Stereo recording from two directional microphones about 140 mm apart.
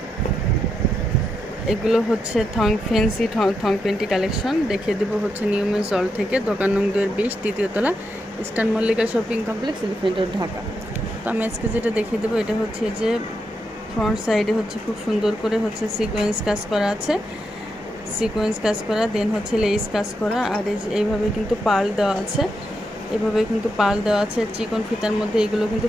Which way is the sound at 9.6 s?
35° right (ahead or behind).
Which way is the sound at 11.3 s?
15° right (ahead or behind).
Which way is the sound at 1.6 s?
5° right (ahead or behind).